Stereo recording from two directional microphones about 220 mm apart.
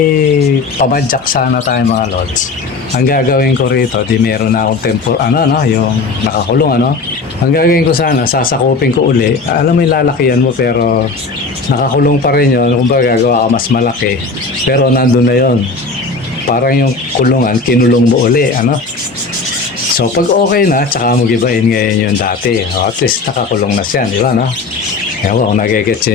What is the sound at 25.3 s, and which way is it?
A man's voice, 40° left (ahead or behind).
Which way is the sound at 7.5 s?
40° left (ahead or behind).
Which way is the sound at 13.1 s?
40° left (ahead or behind).